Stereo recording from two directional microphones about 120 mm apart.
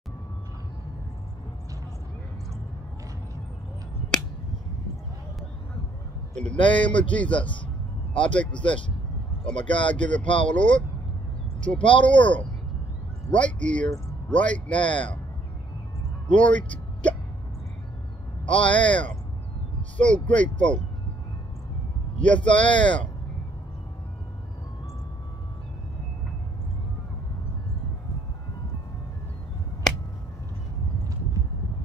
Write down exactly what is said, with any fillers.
In the name of Jesus, I'll take possession of my God-given power, Lord, to empower the world right here, right now. Glory to God. I am so grateful. Yes, I am.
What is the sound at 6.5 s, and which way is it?
Speech, 45° left (ahead or behind).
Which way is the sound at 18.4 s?
45° left (ahead or behind).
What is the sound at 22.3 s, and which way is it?
Speech, 45° left (ahead or behind).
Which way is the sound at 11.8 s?
45° left (ahead or behind).